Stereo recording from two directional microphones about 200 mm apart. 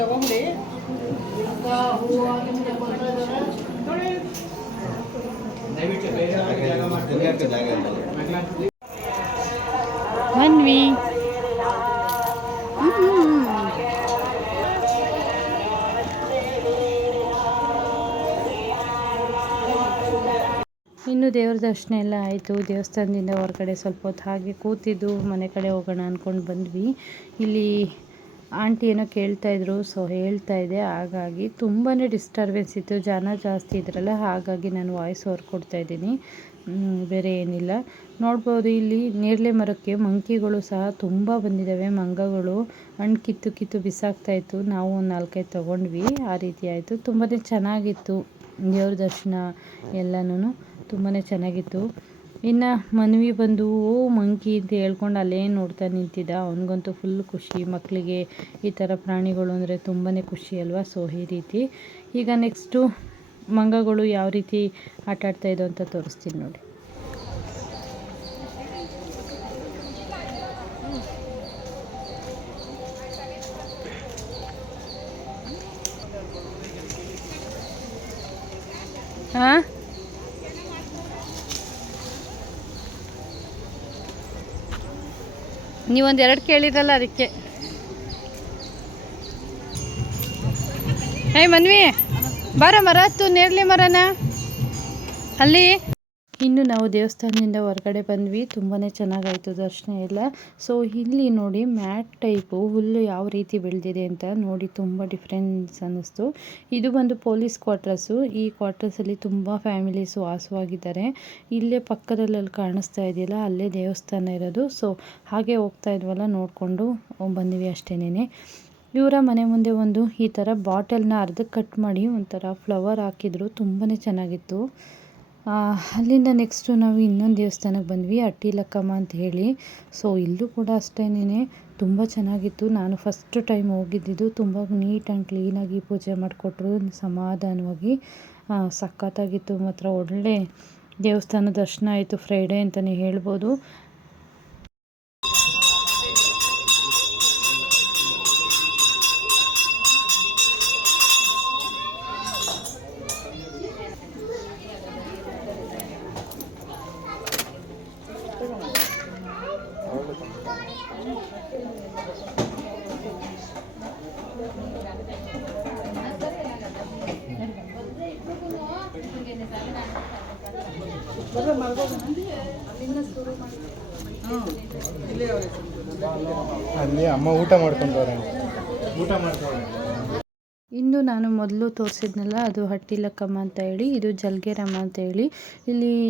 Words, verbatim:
Only. Manvi. ಇನ್ನು ದೇವ್ರ ದರ್ಶನ ಎಲ್ಲ ಆಯಿತು. ದೇವಸ್ಥಾನದಿಂದ ಹೊರಗಡೆ ಸ್ವಲ್ಪ ಹೊತ್ತು ಹಾಗೆ ಕೂತಿದ್ದು ಮನೆ ಕಡೆ ಹೋಗೋಣ ಅಂದ್ಕೊಂಡು ಬಂದ್ವಿ. ಇಲ್ಲಿ ಆಂಟಿ ಏನೋ ಕೇಳ್ತಾಯಿದ್ರು, ಸೊ ಹೇಳ್ತಾಯಿದ್ದೆ. ಹಾಗಾಗಿ ತುಂಬಾ ಡಿಸ್ಟರ್ಬೆನ್ಸ್ ಇತ್ತು, ಜನ ಜಾಸ್ತಿ ಇದ್ರಲ್ಲ, ಹಾಗಾಗಿ ನಾನು ವಾಯ್ಸ್ ಓವರ್ ಕೊಡ್ತಾಯಿದ್ದೀನಿ, ಬೇರೆ ಏನಿಲ್ಲ. ನೋಡ್ಬೋದು ಇಲ್ಲಿ ನೇರಳೆ ಮರಕ್ಕೆ ಮಂಕಿಗಳು ಸಹ ತುಂಬ ಬಂದಿದ್ದಾವೆ. ಮಂಗಗಳು ಹಣ್ಣು ಕಿತ್ತು ಕಿತ್ತು ಬಿಸಾಕ್ತಾಯಿತ್ತು. ನಾವು ಒಂದು ನಾಲ್ಕೈದು ತೊಗೊಂಡ್ವಿ. ಆ ರೀತಿ ಆಯಿತು. ತುಂಬಾ ಚೆನ್ನಾಗಿತ್ತು ದೇವ್ರ ದರ್ಶನ ಎಲ್ಲನೂ ತುಂಬಾ ಚೆನ್ನಾಗಿತ್ತು. ಇನ್ನು ಮನ್ವಿ ಬಂದು ಓ ಮಂಕಿ ಅಂತ ಹೇಳ್ಕೊಂಡು ಅಲ್ಲೇ ನೋಡ್ತಾ ನಿಂತಿದ್ದ. ಅವನಿಗಂತೂ ಫುಲ್ ಖುಷಿ. ಮಕ್ಕಳಿಗೆ ಈ ಥರ ಪ್ರಾಣಿಗಳು ಅಂದರೆ ತುಂಬಾ ಖುಷಿ ಅಲ್ವಾ. ಸೊ ಈ ರೀತಿ ಈಗ ನೆಕ್ಸ್ಟು ಮಂಗಗಳು ಯಾವ ರೀತಿ ಆಟ ಆಡ್ತಾಯಿದ್ದೋ ಅಂತ ತೋರಿಸ್ತೀನಿ ನೋಡಿ. ಹಾಂ ನೀವೊಂದು ಎರಡು ಕೇಳಿದ್ರಲ್ಲ ಅದಕ್ಕೆ. ಹೇ ಮನ್ವಿ ಬಾರ ಮರ ಹತ್ತು, ನೇರಳೆ ಮರನ ಅಲ್ಲಿ. ಇನ್ನು ನಾವು ದೇವಸ್ಥಾನದಿಂದ ಹೊರಗಡೆ ಬಂದ್ವಿ. ತುಂಬಾ ಚೆನ್ನಾಗಾಯಿತು ದರ್ಶನ ಎಲ್ಲ. ಸೊ ಇಲ್ಲಿ ನೋಡಿ ಮ್ಯಾಟ್ ಟೈಪು ಹುಲ್ಲು ಯಾವ ರೀತಿ ಬೆಳೆದಿದೆ ಅಂತ ನೋಡಿ ತುಂಬ ಡಿಫ್ರೆನ್ಸ್ ಅನ್ನಿಸ್ತು. ಇದು ಬಂದು ಪೊಲೀಸ್ ಕ್ವಾರ್ಟರ್ಸು. ಈ ಕ್ವಾರ್ಟರ್ಸಲ್ಲಿ ತುಂಬ ಫ್ಯಾಮಿಲೀಸ್ ವಾಸವಾಗಿದ್ದಾರೆ. ಇಲ್ಲೇ ಪಕ್ಕದಲ್ಲಿ ಕಾಣಿಸ್ತಾ ಇದೆಯಲ್ಲ, ಅಲ್ಲೇ ದೇವಸ್ಥಾನ ಇರೋದು. ಸೊ ಹಾಗೆ ಹೋಗ್ತಾ ಇದ್ವಲ್ಲ, ನೋಡಿಕೊಂಡು ಬಂದ್ವಿ ಅಷ್ಟೇನೆ. ಇವರ ಮನೆ ಮುಂದೆ ಒಂದು ಈ ಥರ ಬಾಟಲ್ನ ಅರ್ಧಕ್ಕೆ ಕಟ್ ಮಾಡಿ ಒಂಥರ ಫ್ಲವರ್ ಹಾಕಿದ್ರು, ತುಂಬಾ ಚೆನ್ನಾಗಿತ್ತು. ಅಲ್ಲಿಂದ ನೆಕ್ಸ್ಟು ನಾವು ಇನ್ನೊಂದು ದೇವಸ್ಥಾನಕ್ಕೆ ಬಂದ್ವಿ, ಅಟ್ಟಿಲಕ್ಕಮ್ಮ ಅಂತ ಹೇಳಿ. ಸೊ ಇಲ್ಲೂ ಕೂಡ ಅಷ್ಟೇನೆ ತುಂಬ ಚೆನ್ನಾಗಿತ್ತು. ನಾನು ಫಸ್ಟ್ ಟೈಮ್ ಹೋಗಿದ್ದಿದ್ದು. ತುಂಬ ನೀಟ್ ಆ್ಯಂಡ್ ಕ್ಲೀನಾಗಿ ಪೂಜೆ ಮಾಡಿಕೊಟ್ರು, ಸಮಾಧಾನವಾಗಿ. ಸಖತ್ತಾಗಿತ್ತು ಮಾತ್ರ. ಒಳ್ಳೆ ದೇವಸ್ಥಾನ ದರ್ಶನ ಆಯಿತು. ಫ್ರೈಡೇ ಅಂತಲೇ ಹೇಳ್ಬೋದು. ಅಲ್ಲಿ ಅಮ್ಮ ಊಟ ಮಾಡ್ಕೊಂಡವ್ರೆ ಊಟ ಮಾಡ್ಕೊಂಡ್ರೆ ಇನ್ನು ನಾನು ಮೊದಲು ತೋರಿಸಿದ್ನಲ್ಲ, ಅದು ಹಟ್ಟಿಲಕ್ಕಮ್ಮ ಅಂತ ಹೇಳಿ, ಇದು ಜಲ್ಗೇರಮ್ಮ ಅಂತ ಹೇಳಿ. ಇಲ್ಲಿ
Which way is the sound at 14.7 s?
35° right (ahead or behind).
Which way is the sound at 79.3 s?
15° left (ahead or behind).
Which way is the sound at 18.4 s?
30° right (ahead or behind).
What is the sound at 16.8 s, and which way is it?
Music, 30° right (ahead or behind).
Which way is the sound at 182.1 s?
15° right (ahead or behind).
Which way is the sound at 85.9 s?
20° left (ahead or behind).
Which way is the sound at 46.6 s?
15° right (ahead or behind).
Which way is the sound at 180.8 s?
15° right (ahead or behind).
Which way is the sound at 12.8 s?
10° right (ahead or behind).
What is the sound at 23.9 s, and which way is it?
Speech, 10° right (ahead or behind).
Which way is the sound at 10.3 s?
15° right (ahead or behind).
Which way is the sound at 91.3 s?
5° left (ahead or behind).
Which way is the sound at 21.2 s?
20° right (ahead or behind).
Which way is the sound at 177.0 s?
Centre (ahead or behind).